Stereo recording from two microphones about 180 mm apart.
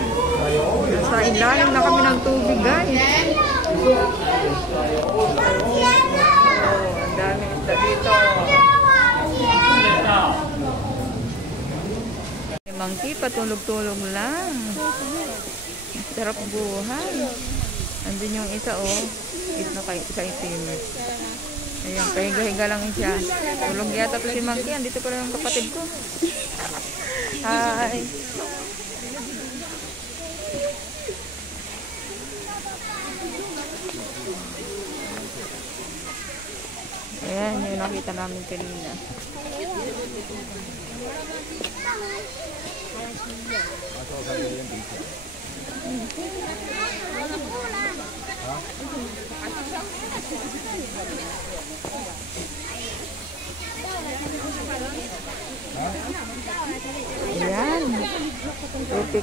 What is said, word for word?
Sa ilalim na kami ng tubig, guys. Ang dami isda dito. Mangki, patulog-tulog lang. Sarap buhay. Andun yung isa, oh. It na kay sa itimmer. Ayan, pahiga-higa lang siya. Tulog yata to si Mangki. Andito pa rin yung kapatid ko. Hi. Ayan, yung nakita namin kanina. Ayan.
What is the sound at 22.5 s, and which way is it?
Speech, centre (ahead or behind).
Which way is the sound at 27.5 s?
5° left (ahead or behind).